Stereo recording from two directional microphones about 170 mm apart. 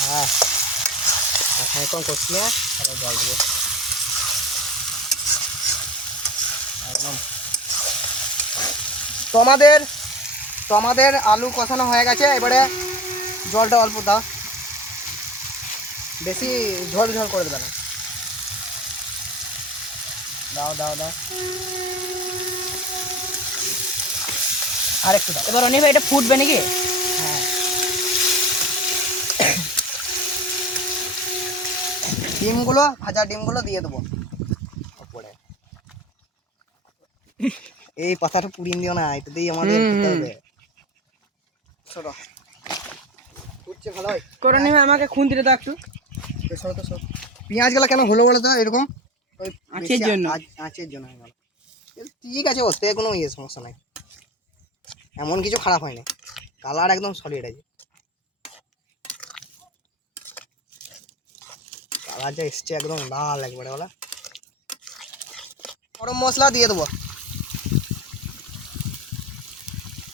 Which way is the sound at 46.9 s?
5° right (ahead or behind).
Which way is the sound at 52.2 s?
30° left (ahead or behind).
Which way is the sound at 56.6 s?
35° left (ahead or behind).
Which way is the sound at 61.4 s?
15° left (ahead or behind).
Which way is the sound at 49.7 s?
40° right (ahead or behind).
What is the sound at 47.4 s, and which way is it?
Speech, 15° left (ahead or behind).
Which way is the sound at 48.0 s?
90° left.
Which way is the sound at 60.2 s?
10° left (ahead or behind).